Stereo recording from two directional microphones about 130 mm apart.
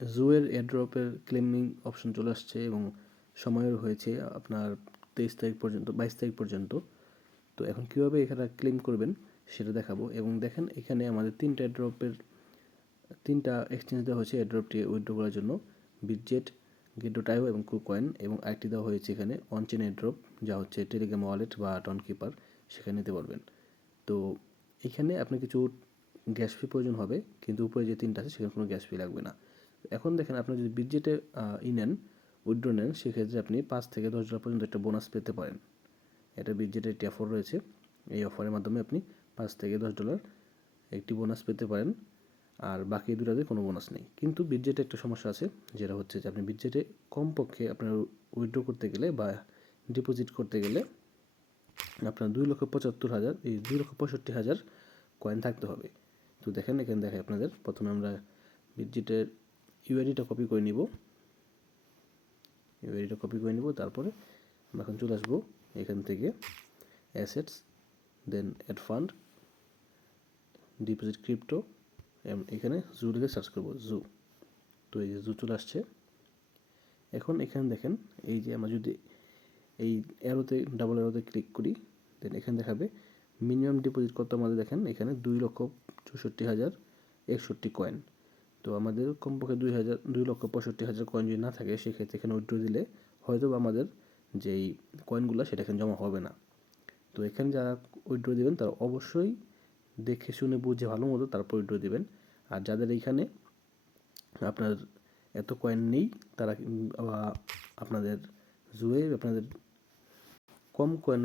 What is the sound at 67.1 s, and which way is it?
Speech, 25° right (ahead or behind).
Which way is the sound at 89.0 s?
20° right (ahead or behind).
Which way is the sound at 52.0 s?
25° right (ahead or behind).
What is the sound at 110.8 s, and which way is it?
Speech, 20° right (ahead or behind).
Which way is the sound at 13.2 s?
25° right (ahead or behind).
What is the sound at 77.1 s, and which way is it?
Speech, 25° right (ahead or behind).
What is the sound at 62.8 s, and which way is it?
Speech, 25° right (ahead or behind).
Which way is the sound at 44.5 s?
25° right (ahead or behind).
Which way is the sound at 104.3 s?
30° right (ahead or behind).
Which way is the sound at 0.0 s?
25° right (ahead or behind).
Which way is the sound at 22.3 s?
30° right (ahead or behind).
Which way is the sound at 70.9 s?
25° right (ahead or behind).